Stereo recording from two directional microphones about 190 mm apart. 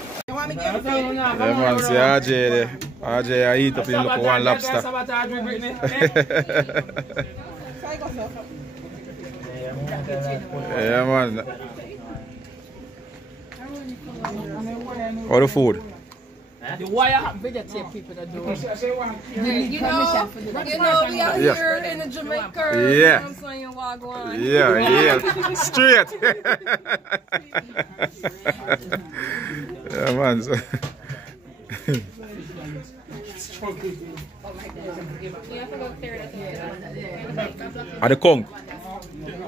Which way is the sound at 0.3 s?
5° right (ahead or behind).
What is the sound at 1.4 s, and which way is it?
Speech, 5° left (ahead or behind).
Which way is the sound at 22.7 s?
10° left (ahead or behind).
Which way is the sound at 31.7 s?
10° left (ahead or behind).